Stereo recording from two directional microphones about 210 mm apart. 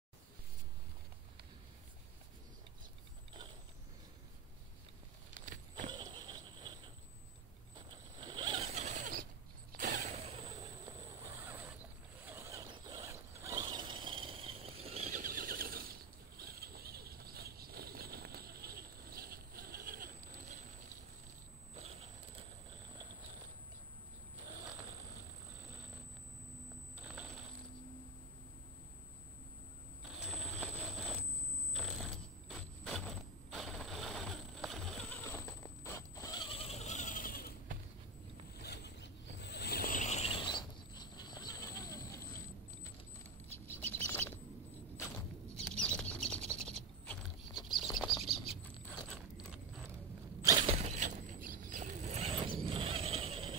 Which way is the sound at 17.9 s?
45° right (ahead or behind).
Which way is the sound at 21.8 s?
30° right (ahead or behind).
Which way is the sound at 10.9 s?
15° right (ahead or behind).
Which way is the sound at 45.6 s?
5° left (ahead or behind).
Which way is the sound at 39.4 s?
50° left (ahead or behind).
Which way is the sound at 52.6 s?
25° right (ahead or behind).